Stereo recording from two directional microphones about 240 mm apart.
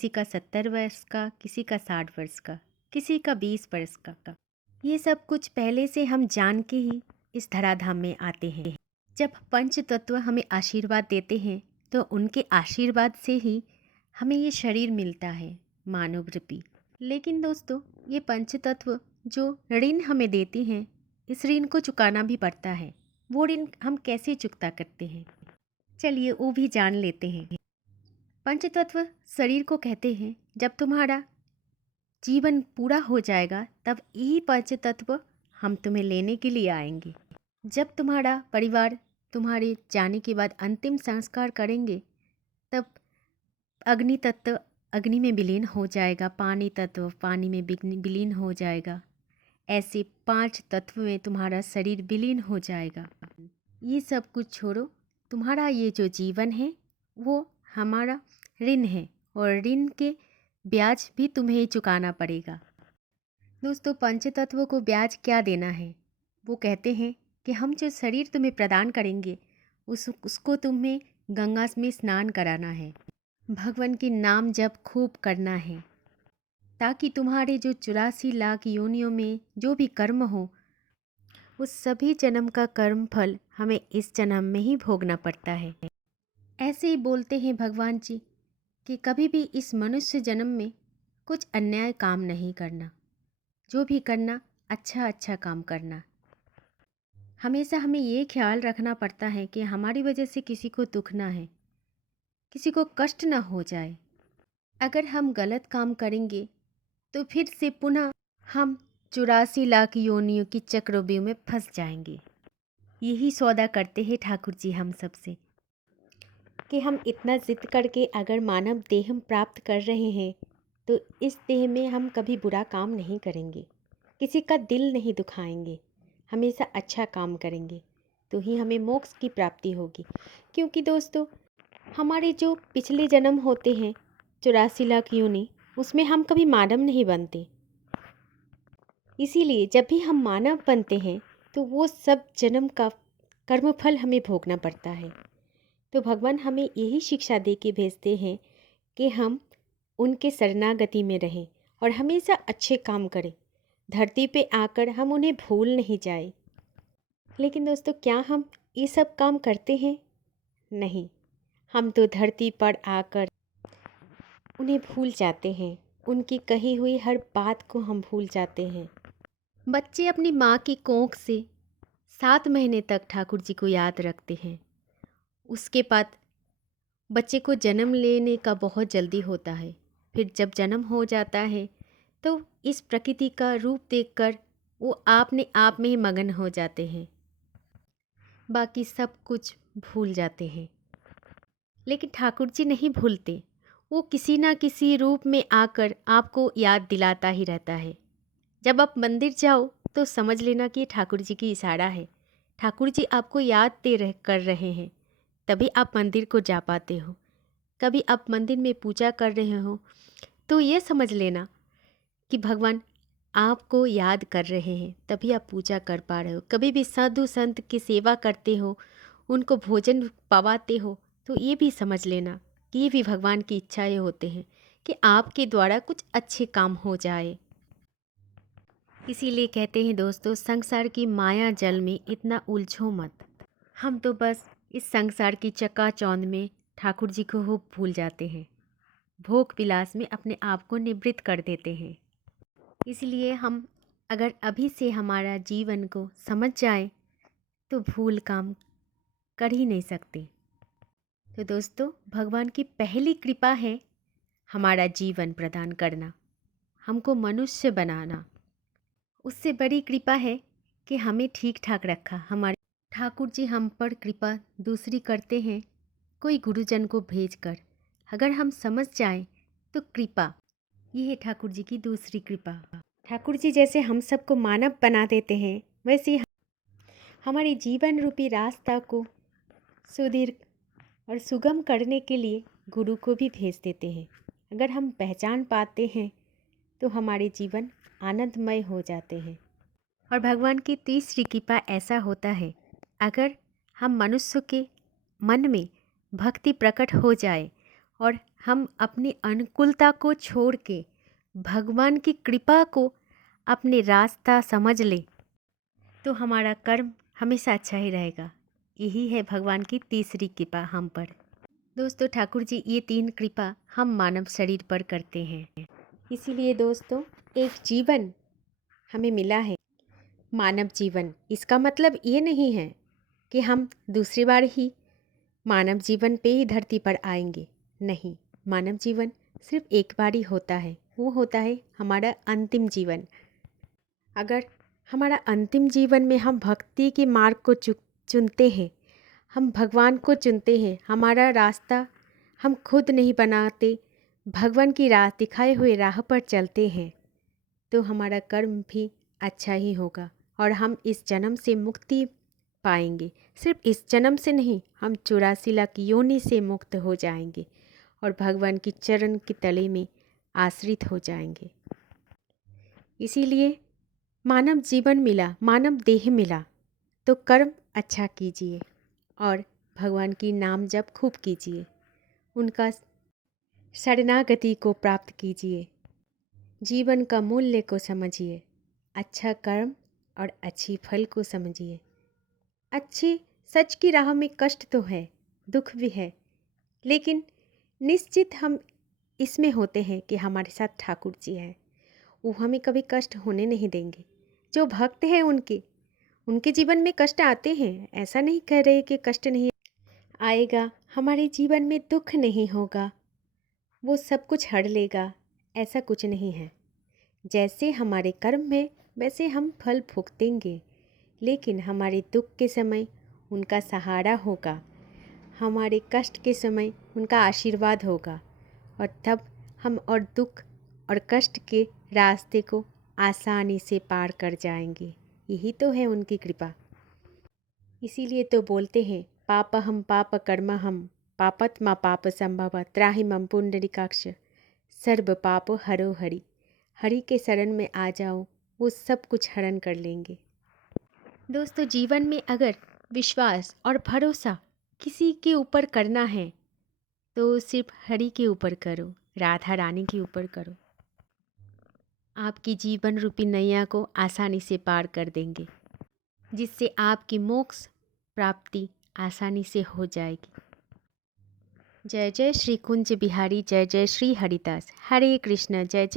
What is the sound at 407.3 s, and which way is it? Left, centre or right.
Speech, right.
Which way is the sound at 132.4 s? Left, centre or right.
Centre.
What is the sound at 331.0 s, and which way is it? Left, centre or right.
Speech, right.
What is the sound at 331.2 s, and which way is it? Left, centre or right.
Speech, right.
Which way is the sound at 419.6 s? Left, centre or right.
Right.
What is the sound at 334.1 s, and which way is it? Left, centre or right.
A woman's voice, right.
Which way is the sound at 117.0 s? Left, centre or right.
Right.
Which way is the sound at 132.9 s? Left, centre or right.
Right.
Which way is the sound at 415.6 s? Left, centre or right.
Right.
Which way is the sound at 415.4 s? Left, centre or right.
Right.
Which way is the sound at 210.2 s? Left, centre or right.
Right.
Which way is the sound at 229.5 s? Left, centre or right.
Right.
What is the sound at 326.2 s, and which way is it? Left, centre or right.
Speech, right.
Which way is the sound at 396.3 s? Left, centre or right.
Right.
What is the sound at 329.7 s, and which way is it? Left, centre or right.
Speech, right.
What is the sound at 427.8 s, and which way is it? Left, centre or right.
A woman's voice, right.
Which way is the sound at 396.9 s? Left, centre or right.
Right.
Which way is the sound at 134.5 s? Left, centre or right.
Right.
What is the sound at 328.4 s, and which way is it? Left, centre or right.
A woman's voice, right.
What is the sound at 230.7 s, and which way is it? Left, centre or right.
A woman's voice, right.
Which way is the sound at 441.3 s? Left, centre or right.
Right.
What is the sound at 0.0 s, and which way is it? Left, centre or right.
Speech, right.